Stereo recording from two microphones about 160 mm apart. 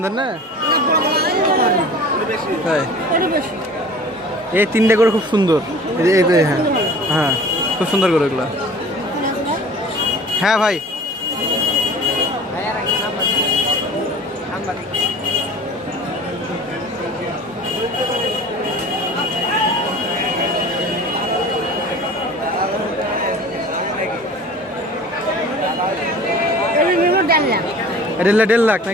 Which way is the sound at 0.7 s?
75° right (ahead or behind).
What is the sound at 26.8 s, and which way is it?
Chatter, 70° right (ahead or behind).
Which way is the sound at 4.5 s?
15° right (ahead or behind).